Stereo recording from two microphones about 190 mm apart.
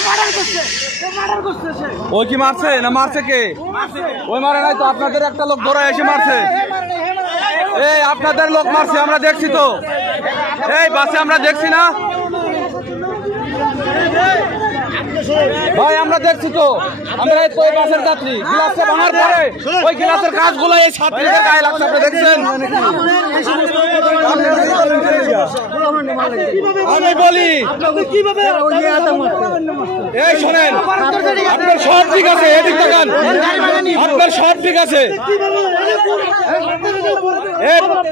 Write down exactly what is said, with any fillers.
ওই কি মারছে না মারছে কে? ওই মারে নাই তো, আপনাদের একটা লোক ধরে এসে মারছে। এই আপনাদের লোক মারছে, আমরা দেখছি তো, এই বাসে আমরা দেখছি না ভাই, আমরা দেখছি তো, আমরা তো এই বাসের যাত্রী। গ্লাসটা ভাঙার পরে ওই গ্লাসের কাজগুলো এই ছাত্রীদের গায়ে লাগছে, আপনি দেখছেন? আমি বলি এই শোনেন, আপনার সব ঠিক আছে, এদিক তাকান, আপনার সব ঠিক আছে।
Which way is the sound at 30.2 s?
45° right (ahead or behind).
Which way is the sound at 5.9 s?
5° right (ahead or behind).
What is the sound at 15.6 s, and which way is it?
A man's voice, 15° right (ahead or behind).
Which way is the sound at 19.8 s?
5° right (ahead or behind).